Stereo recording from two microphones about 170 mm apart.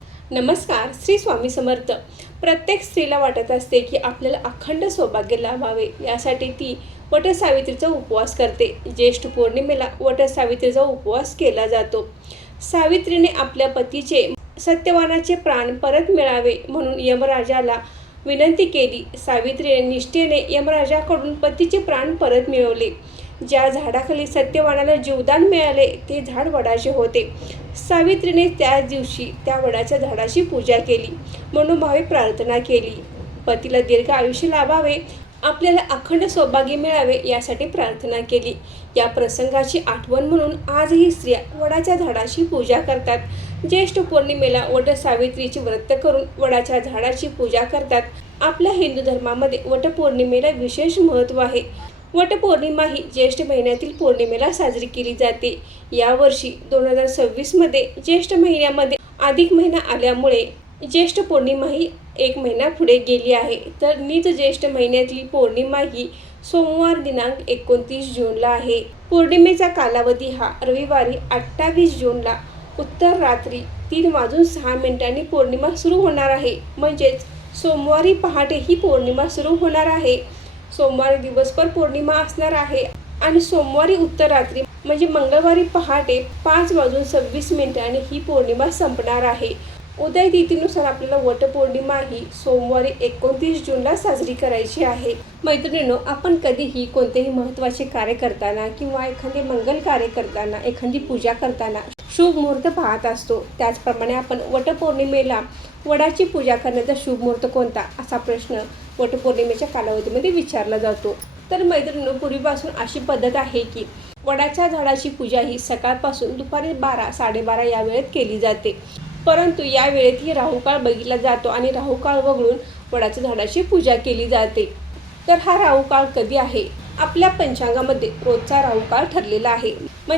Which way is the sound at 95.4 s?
30° right (ahead or behind).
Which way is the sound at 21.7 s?
40° right (ahead or behind).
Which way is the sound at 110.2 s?
30° right (ahead or behind).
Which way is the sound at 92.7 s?
40° right (ahead or behind).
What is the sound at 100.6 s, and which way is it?
A woman's voice, 25° right (ahead or behind).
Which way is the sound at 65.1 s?
45° right (ahead or behind).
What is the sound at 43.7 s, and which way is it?
A woman's voice, 40° right (ahead or behind).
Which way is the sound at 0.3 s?
40° right (ahead or behind).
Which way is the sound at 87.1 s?
40° right (ahead or behind).